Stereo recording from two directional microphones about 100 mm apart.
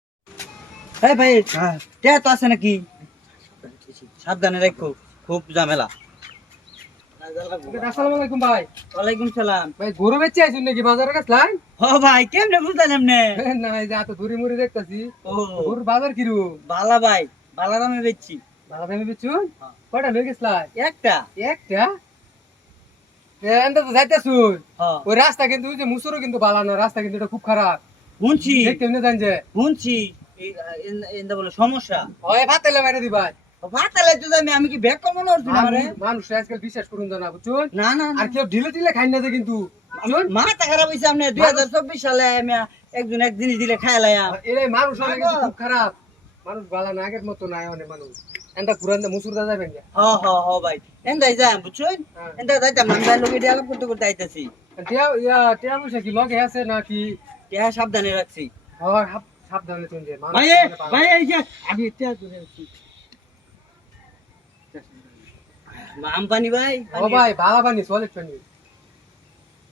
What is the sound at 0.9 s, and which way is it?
Speech, 25° right (ahead or behind).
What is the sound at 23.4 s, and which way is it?
Speech, 30° right (ahead or behind).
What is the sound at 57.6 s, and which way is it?
Speech, 25° right (ahead or behind).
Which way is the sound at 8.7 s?
45° right (ahead or behind).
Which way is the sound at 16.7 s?
30° right (ahead or behind).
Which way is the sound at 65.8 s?
30° right (ahead or behind).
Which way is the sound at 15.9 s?
20° right (ahead or behind).